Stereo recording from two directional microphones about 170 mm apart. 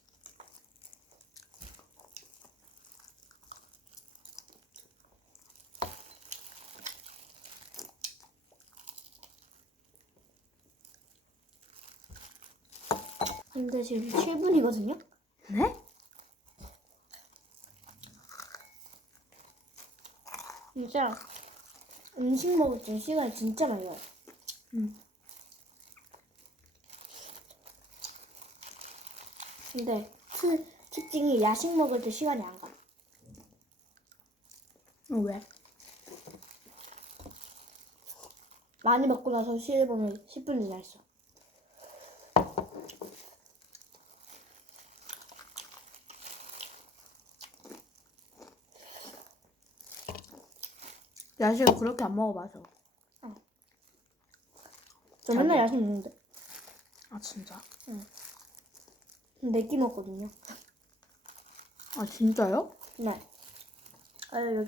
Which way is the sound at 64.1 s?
30° right (ahead or behind).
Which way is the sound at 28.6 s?
40° right (ahead or behind).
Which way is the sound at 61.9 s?
20° left (ahead or behind).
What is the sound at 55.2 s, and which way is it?
Speech, 35° right (ahead or behind).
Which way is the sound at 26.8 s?
40° right (ahead or behind).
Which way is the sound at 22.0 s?
45° right (ahead or behind).